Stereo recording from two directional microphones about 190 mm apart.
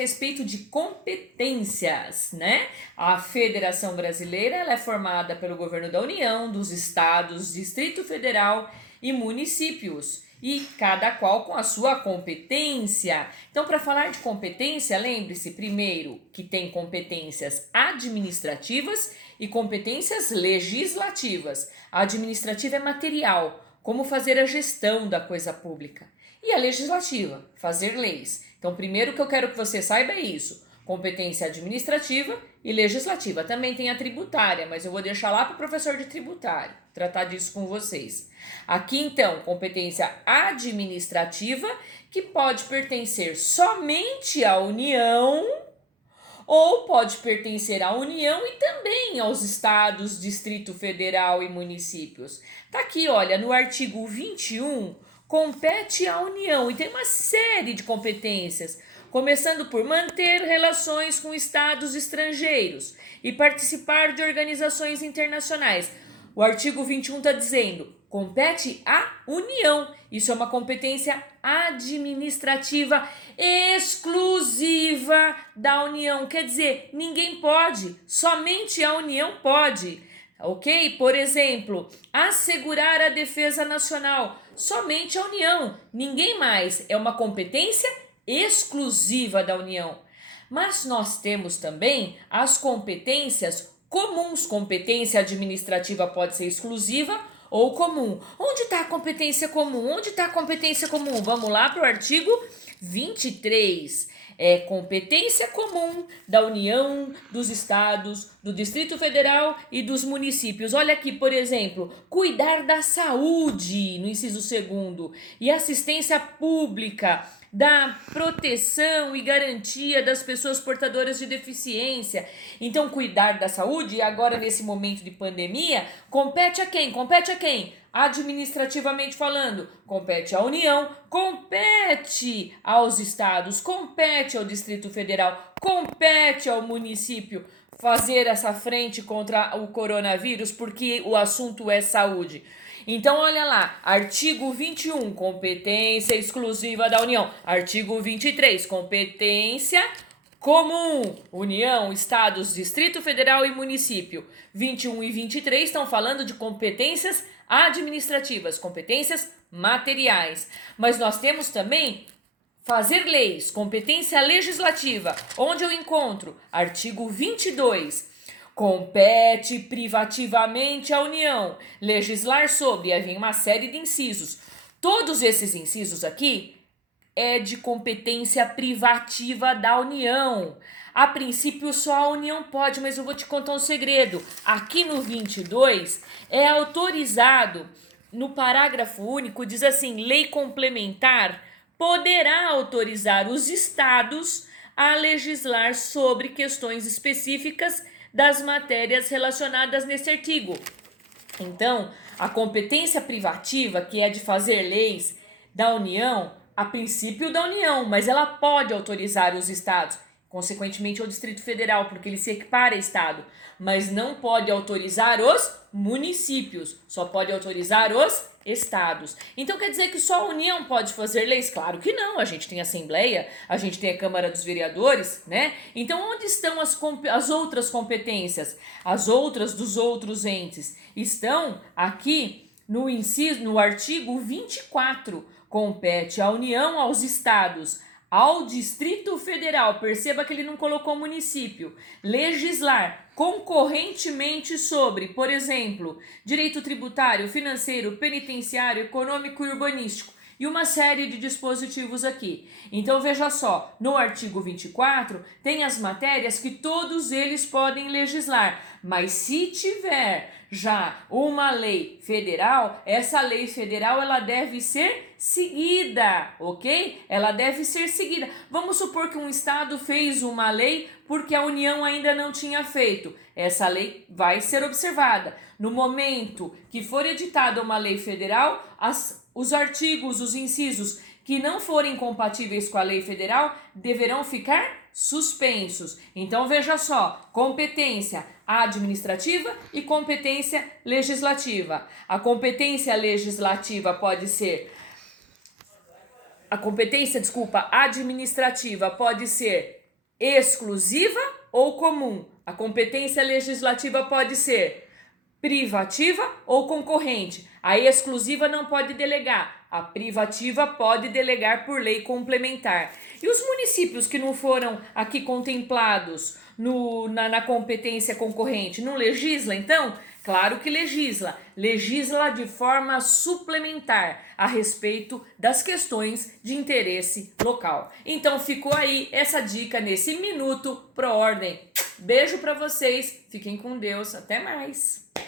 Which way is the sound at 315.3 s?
25° left (ahead or behind).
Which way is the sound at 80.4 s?
20° left (ahead or behind).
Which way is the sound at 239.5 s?
20° left (ahead or behind).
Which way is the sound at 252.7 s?
20° left (ahead or behind).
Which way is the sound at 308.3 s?
20° left (ahead or behind).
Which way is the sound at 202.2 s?
20° left (ahead or behind).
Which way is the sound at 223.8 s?
10° left (ahead or behind).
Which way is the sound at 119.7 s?
20° left (ahead or behind).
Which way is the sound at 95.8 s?
25° left (ahead or behind).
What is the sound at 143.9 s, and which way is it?
A woman's voice, 15° left (ahead or behind).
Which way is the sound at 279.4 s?
20° left (ahead or behind).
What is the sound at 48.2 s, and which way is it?
A woman's voice, 20° left (ahead or behind).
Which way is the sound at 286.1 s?
25° left (ahead or behind).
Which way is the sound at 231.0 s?
15° left (ahead or behind).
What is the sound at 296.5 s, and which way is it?
A woman's voice, 15° left (ahead or behind).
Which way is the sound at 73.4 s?
20° left (ahead or behind).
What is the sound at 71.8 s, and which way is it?
A woman's voice, 20° left (ahead or behind).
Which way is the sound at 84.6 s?
20° left (ahead or behind).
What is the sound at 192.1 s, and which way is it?
Speech, 20° left (ahead or behind).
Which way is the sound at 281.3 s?
20° left (ahead or behind).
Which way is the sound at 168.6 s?
20° left (ahead or behind).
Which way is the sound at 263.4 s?
20° left (ahead or behind).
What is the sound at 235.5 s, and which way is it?
Speech, 15° left (ahead or behind).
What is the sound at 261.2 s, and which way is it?
Speech, 20° left (ahead or behind).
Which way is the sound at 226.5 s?
20° left (ahead or behind).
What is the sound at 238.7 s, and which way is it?
Speech, 20° left (ahead or behind).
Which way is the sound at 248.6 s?
15° left (ahead or behind).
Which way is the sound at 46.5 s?
20° left (ahead or behind).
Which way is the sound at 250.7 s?
15° left (ahead or behind).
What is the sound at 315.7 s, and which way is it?
A woman's voice, 10° left (ahead or behind).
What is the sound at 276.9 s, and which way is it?
Speech, 20° left (ahead or behind).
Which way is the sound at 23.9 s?
20° left (ahead or behind).